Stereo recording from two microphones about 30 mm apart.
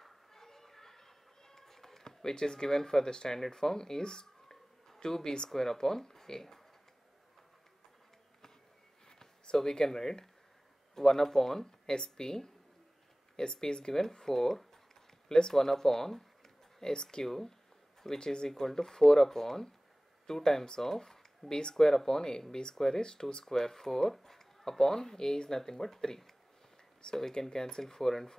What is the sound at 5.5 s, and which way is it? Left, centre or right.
Speech, centre.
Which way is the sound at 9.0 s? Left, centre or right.
Centre.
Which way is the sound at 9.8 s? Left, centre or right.
Centre.